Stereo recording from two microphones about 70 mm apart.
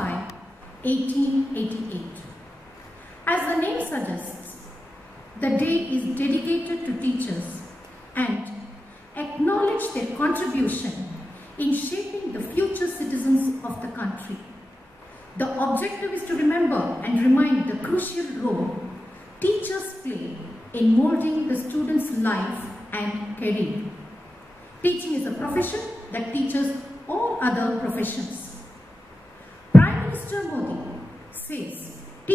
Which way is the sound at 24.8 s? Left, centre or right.
Left.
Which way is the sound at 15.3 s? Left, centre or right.
Left.